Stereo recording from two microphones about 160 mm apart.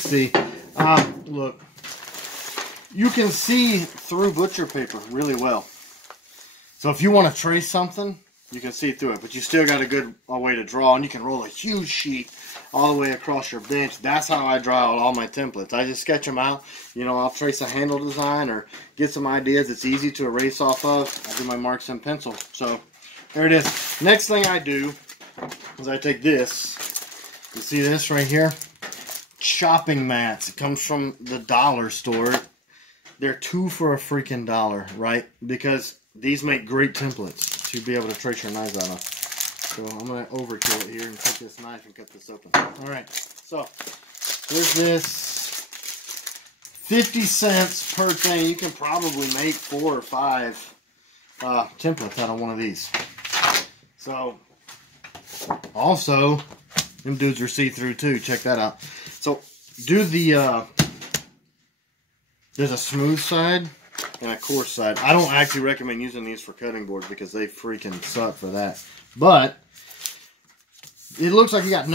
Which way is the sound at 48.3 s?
45° left (ahead or behind).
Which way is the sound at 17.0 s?
40° left (ahead or behind).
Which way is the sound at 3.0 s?
45° left (ahead or behind).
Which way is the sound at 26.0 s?
45° left (ahead or behind).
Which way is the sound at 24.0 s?
45° left (ahead or behind).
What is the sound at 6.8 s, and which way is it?
Speech, 45° left (ahead or behind).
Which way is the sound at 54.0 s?
45° left (ahead or behind).